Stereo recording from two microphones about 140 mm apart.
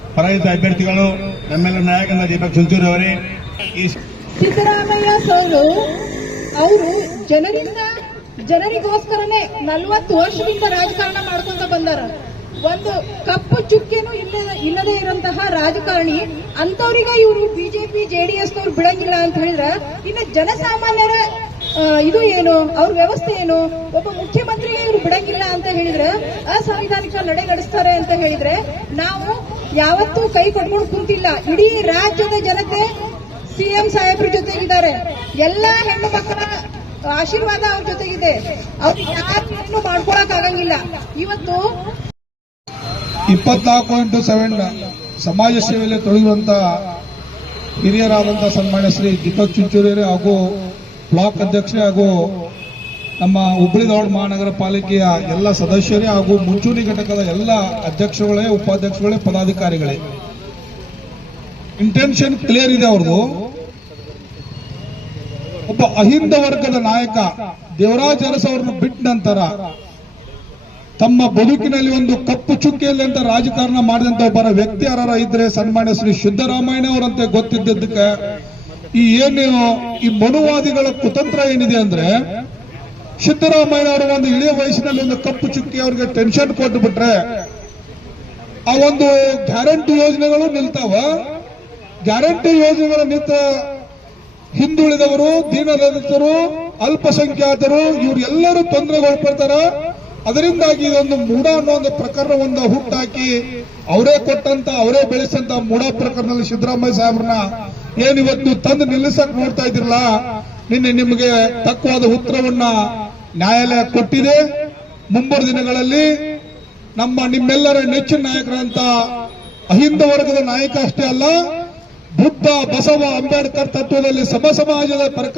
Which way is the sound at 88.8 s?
10° right (ahead or behind).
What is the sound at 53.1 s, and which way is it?
A man's voice, centre (ahead or behind).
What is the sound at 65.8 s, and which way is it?
A man's voice, 5° right (ahead or behind).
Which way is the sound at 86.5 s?
10° right (ahead or behind).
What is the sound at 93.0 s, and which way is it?
A man's voice, 15° right (ahead or behind).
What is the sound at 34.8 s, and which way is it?
A woman's voice, 25° left (ahead or behind).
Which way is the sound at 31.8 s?
20° left (ahead or behind).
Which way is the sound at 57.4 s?
Centre (ahead or behind).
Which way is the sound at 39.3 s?
20° left (ahead or behind).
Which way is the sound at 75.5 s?
45° right (ahead or behind).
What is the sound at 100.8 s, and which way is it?
A man's voice, 5° right (ahead or behind).